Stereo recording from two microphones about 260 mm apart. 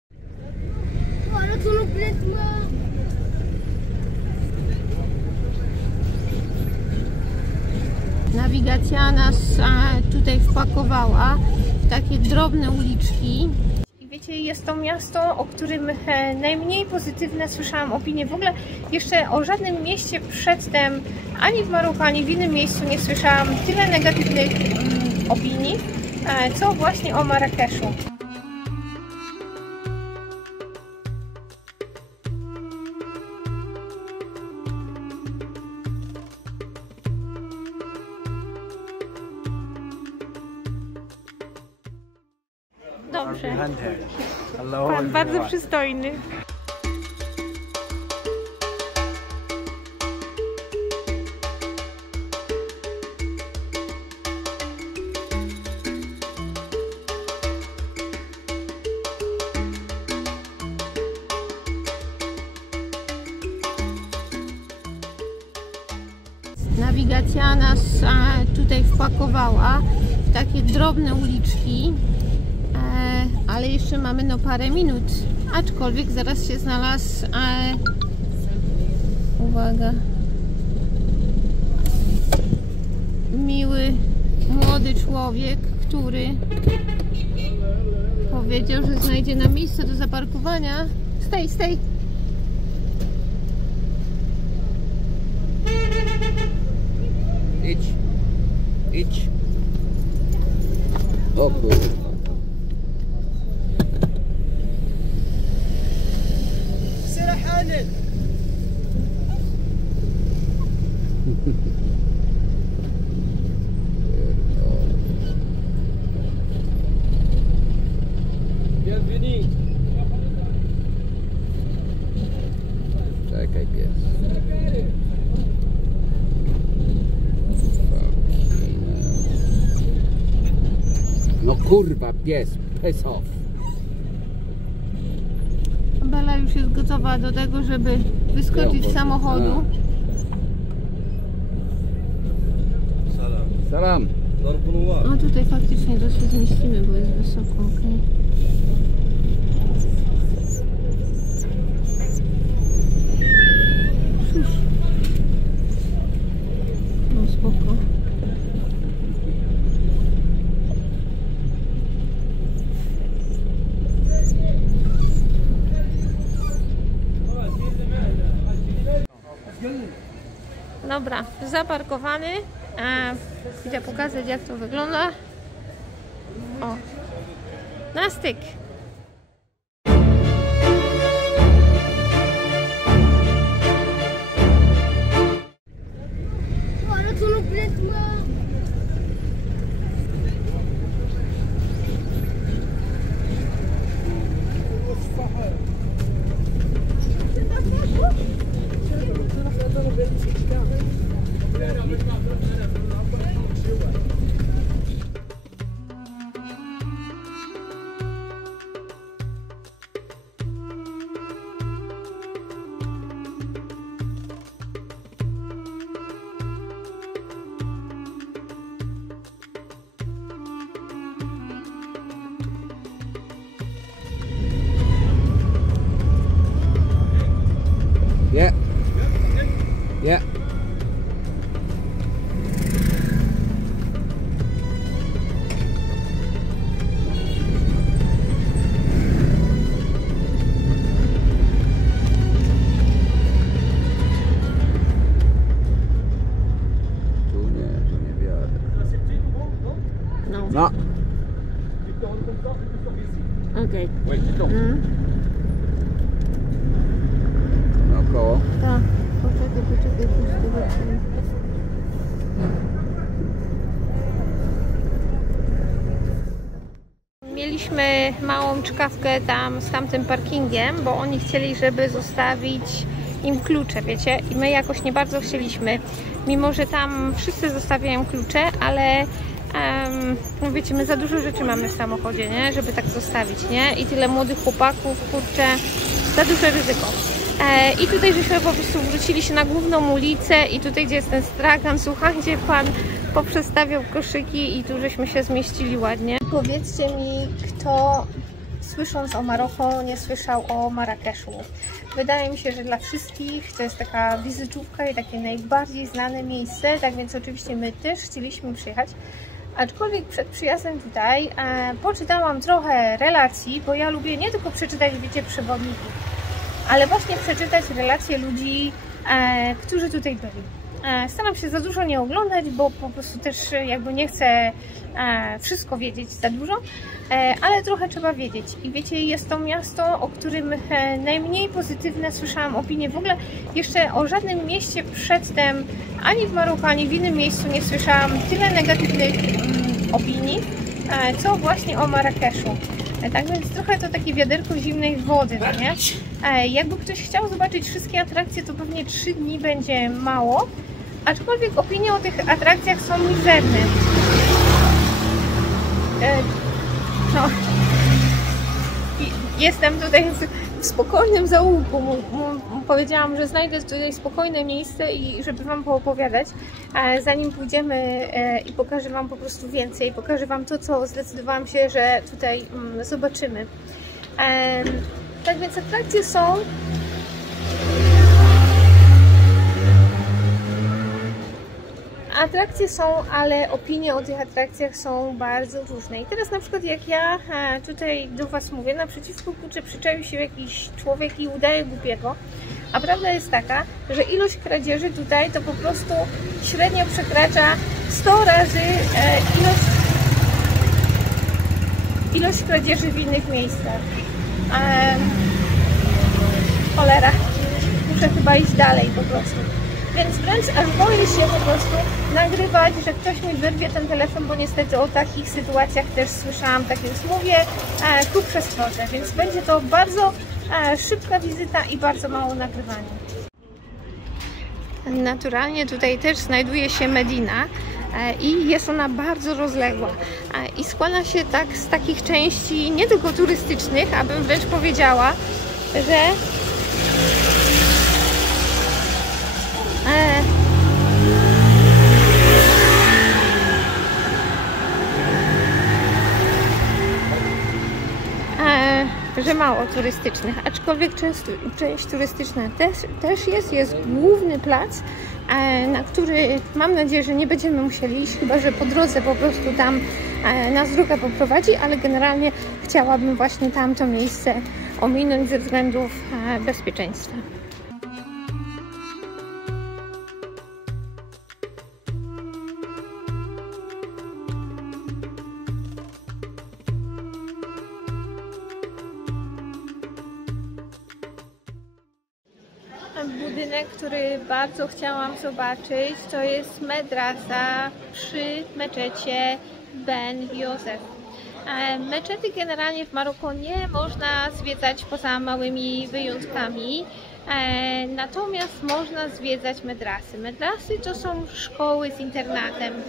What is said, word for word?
Nawigacja nas tutaj wpakowała w takie drobne uliczki. I wiecie, jest to miasto, o którym najmniej pozytywne słyszałam opinie. W ogóle jeszcze o żadnym mieście przedtem, ani w Maroku, ani w innym miejscu nie słyszałam tyle negatywnych mm, opinii, co właśnie o Marrakeszu. Dobrze. Pan bardzo przystojny. Nawigacja nas tutaj wpakowała w takie drobne uliczki. Ale jeszcze mamy no parę minut, aczkolwiek zaraz się znalazł, e, uwaga, miły, młody człowiek, który powiedział, że znajdzie nam miejsce do zaparkowania. Stay, stay! Idź, idź. O kurwa. Czekaj, pies. No kurwa, pies, piss off. Bela już jest gotowa do tego, żeby wyskoczyć z samochodu. Salam. Salam. No tutaj faktycznie to się zmieścimy, bo jest wysoko, okej. No spoko. Dobra, zaparkowany. E, idę pokazać, jak to wygląda. O, na styk. Yeah. Yeah. Tu nie, tu nie wiadę. No. No. Okej. Okay. Mm. Naokoło? Tak. Poczekaj, poczekaj, poczekaj. Mieliśmy małą czkawkę tam z tamtym parkingiem, bo oni chcieli, żeby zostawić im klucze, wiecie, i my jakoś nie bardzo chcieliśmy, mimo że tam wszyscy zostawiają klucze, ale um, no wiecie, my za dużo rzeczy mamy w samochodzie, nie, żeby tak zostawić, nie, i tyle młodych chłopaków, kurczę, za duże ryzyko. E, I tutaj żeśmy po prostu wrócili się na główną ulicę i tutaj, gdzie jest ten stragan, słuchajcie, pan poprzestawiał koszyki i tu żeśmy się zmieścili ładnie. Powiedzcie mi, kto słysząc o Maroko nie słyszał o Marrakeszu. Wydaje mi się, że dla wszystkich to jest taka wizytówka i takie najbardziej znane miejsce, tak więc oczywiście my też chcieliśmy przyjechać. Aczkolwiek przed przyjazdem tutaj e, poczytałam trochę relacji, bo ja lubię nie tylko przeczytać, wiecie, przewodniki, ale właśnie przeczytać relacje ludzi, e, którzy tutaj byli. E, staram się za dużo nie oglądać, bo po prostu też jakby nie chcę e, wszystko wiedzieć za dużo, e, ale trochę trzeba wiedzieć. I wiecie, jest to miasto, o którym e, najmniej pozytywne słyszałam opinie. W ogóle jeszcze o żadnym mieście przedtem, ani w Maroku, ani w innym miejscu nie słyszałam tyle negatywnych mm, opinii, e, co właśnie o Marrakeszu. E, tak więc trochę to takie wiaderko zimnej wody, no nie? E, jakby ktoś chciał zobaczyć wszystkie atrakcje, to pewnie trzy dni będzie mało. Aczkolwiek opinie o tych atrakcjach są mizerne. E, no. Jestem tutaj w spokojnym zaułku. Powiedziałam, że znajdę tutaj spokojne miejsce i żeby wam poopowiadać. E, zanim pójdziemy e, i pokażę wam po prostu więcej, pokażę wam to, co zdecydowałam się, że tutaj mm, zobaczymy. E, tak więc atrakcje są... Atrakcje są, ale opinie o tych atrakcjach są bardzo różne. I teraz na przykład jak ja tutaj do was mówię, naprzeciwko kurczę przyczaił się jakiś człowiek i udaje głupiego, a prawda jest taka, że ilość kradzieży tutaj to po prostu średnio przekracza sto razy ilość, ilość kradzieży w innych miejscach. Um, cholera, muszę chyba iść dalej po prostu. Więc wręcz aż boję się po prostu nagrywać, że ktoś mi wyrwie ten telefon, bo niestety o takich sytuacjach też słyszałam, tak więc mówię e, ku przestrodze, więc będzie to bardzo e, szybka wizyta i bardzo mało nagrywania. Naturalnie tutaj też znajduje się Medina e, i jest ona bardzo rozległa e, i składa się tak z takich części nie tylko turystycznych, abym wręcz powiedziała, że E... E... że mało turystycznych, aczkolwiek część, część turystyczna też, też jest, jest główny plac, e, na który mam nadzieję, że nie będziemy musieli iść, chyba że po drodze po prostu tam e, nas droga poprowadzi, ale generalnie chciałabym właśnie tamto miejsce ominąć ze względów e, bezpieczeństwa. Budynek, który bardzo chciałam zobaczyć, to jest medrasa przy meczecie Ben Józef. Meczety generalnie w Maroku nie można zwiedzać poza małymi wyjątkami, natomiast można zwiedzać medrasy. Medrasy to są szkoły z internatem.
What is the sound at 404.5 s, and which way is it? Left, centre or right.
A woman's voice, centre.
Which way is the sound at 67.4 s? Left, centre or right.
Centre.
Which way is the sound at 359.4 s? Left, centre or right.
Centre.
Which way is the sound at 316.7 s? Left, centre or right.
Centre.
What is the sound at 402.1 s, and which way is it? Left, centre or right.
A woman's voice, centre.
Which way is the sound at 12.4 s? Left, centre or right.
Centre.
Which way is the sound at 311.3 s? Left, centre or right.
Centre.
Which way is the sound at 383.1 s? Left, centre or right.
Centre.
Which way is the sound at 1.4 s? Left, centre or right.
Left.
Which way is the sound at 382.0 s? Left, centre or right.
Centre.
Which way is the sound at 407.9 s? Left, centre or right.
Centre.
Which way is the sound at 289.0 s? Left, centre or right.
Centre.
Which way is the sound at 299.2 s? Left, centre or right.
Centre.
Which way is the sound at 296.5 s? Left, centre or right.
Centre.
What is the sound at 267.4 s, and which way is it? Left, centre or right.
Speech, centre.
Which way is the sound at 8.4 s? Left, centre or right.
Centre.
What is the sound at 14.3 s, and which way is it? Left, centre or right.
A woman's voice, centre.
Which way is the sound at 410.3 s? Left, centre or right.
Centre.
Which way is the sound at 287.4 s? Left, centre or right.
Centre.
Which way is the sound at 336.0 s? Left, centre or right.
Centre.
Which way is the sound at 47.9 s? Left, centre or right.
Centre.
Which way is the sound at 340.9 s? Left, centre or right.
Centre.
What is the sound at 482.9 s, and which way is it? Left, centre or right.
A woman's voice, centre.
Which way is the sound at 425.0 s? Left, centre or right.
Centre.